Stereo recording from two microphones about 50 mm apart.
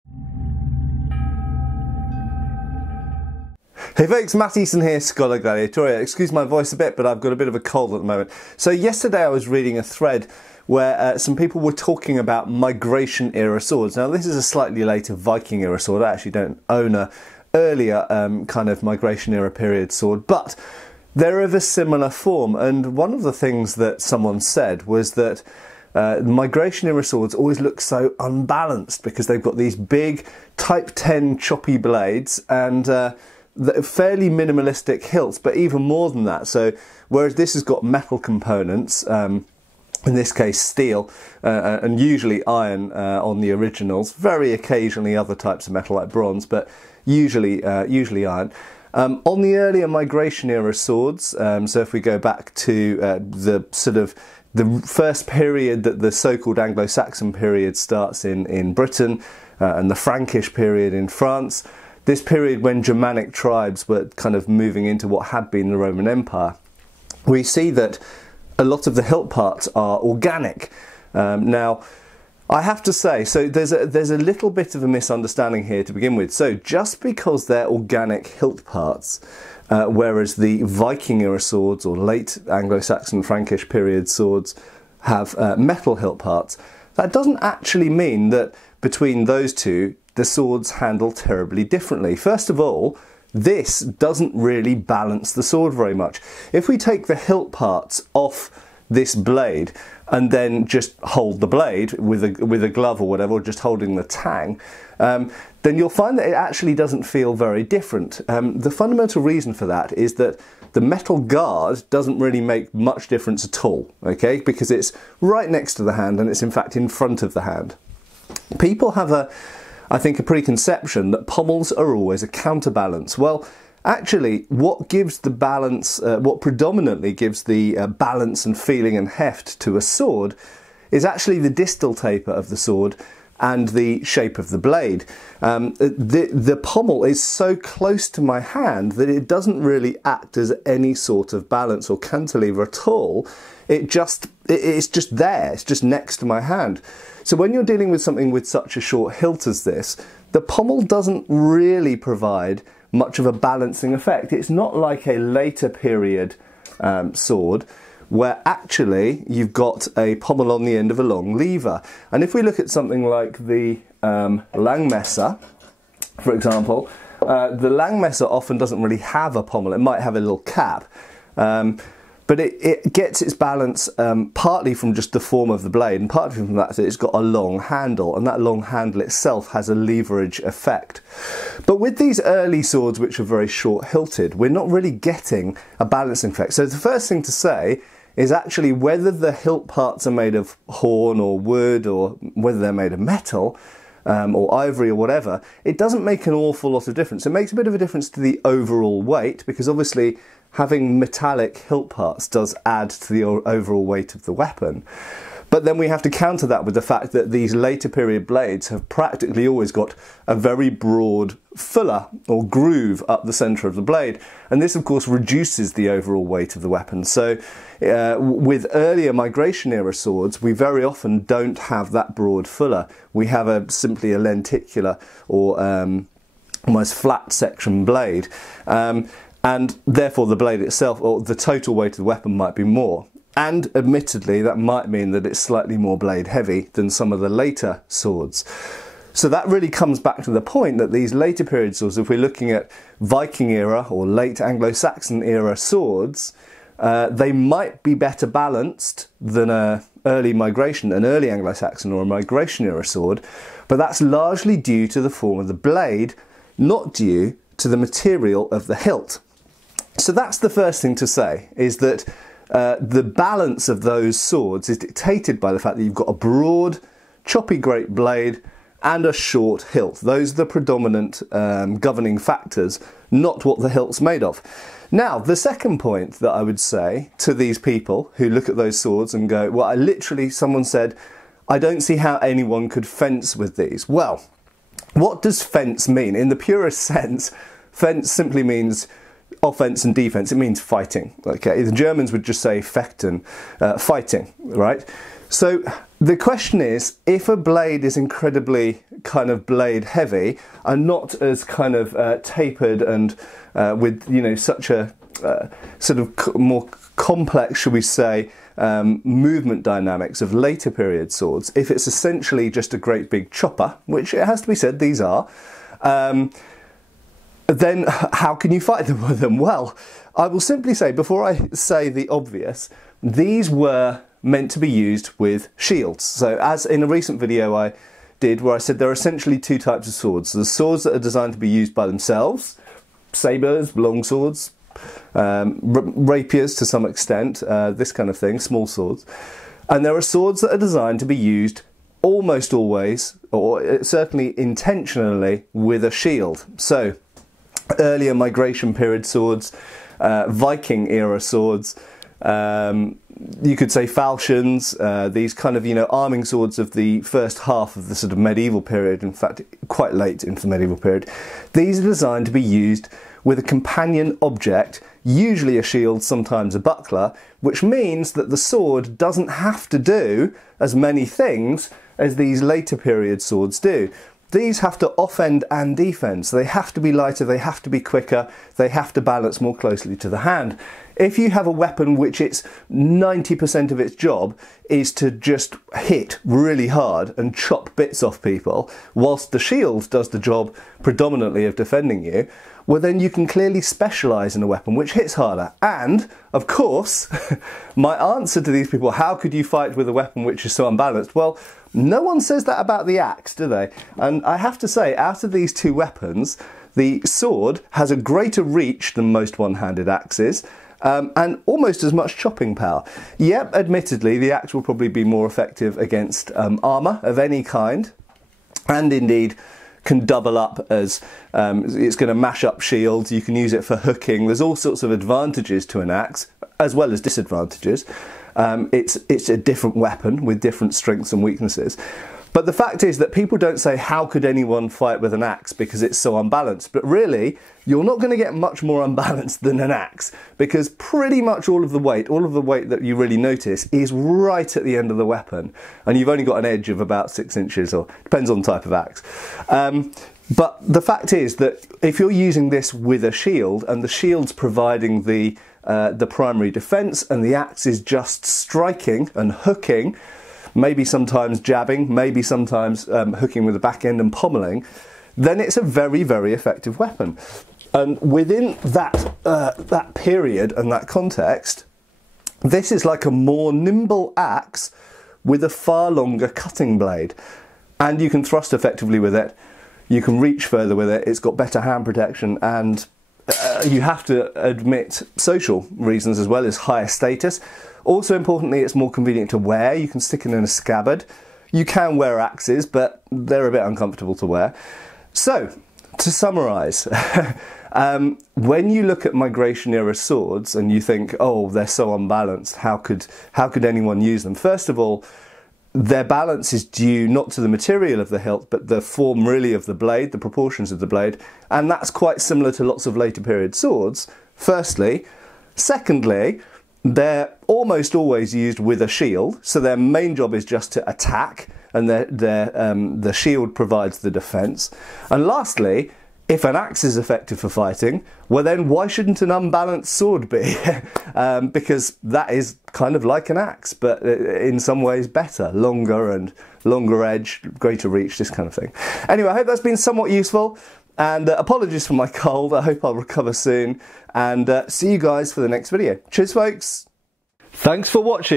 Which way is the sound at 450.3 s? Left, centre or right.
Centre.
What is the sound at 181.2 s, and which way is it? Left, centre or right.
Speech, centre.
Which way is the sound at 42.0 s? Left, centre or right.
Centre.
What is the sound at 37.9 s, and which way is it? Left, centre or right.
Speech, centre.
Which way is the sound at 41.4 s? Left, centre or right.
Centre.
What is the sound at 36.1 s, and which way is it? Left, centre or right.
Speech, centre.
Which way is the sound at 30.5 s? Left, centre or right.
Centre.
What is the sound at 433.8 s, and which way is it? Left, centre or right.
Speech, centre.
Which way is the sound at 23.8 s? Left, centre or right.
Centre.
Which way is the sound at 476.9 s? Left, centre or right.
Centre.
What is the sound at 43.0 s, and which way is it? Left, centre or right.
Speech, right.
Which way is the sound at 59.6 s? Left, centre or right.
Centre.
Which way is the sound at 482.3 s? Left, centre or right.
Centre.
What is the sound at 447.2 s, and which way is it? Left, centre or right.
Speech, right.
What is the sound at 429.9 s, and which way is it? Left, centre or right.
Speech, centre.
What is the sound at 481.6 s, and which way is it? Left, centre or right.
Speech, left.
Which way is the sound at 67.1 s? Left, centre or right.
Centre.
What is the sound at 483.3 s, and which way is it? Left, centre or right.
Speech, left.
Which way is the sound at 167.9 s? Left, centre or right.
Centre.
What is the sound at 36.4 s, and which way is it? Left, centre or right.
Speech, centre.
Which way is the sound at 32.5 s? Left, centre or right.
Centre.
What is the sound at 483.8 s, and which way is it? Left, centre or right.
Speech, right.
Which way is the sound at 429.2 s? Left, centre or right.
Centre.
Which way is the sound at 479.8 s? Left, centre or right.
Centre.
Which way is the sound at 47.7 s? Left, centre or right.
Centre.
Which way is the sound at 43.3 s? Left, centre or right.
Centre.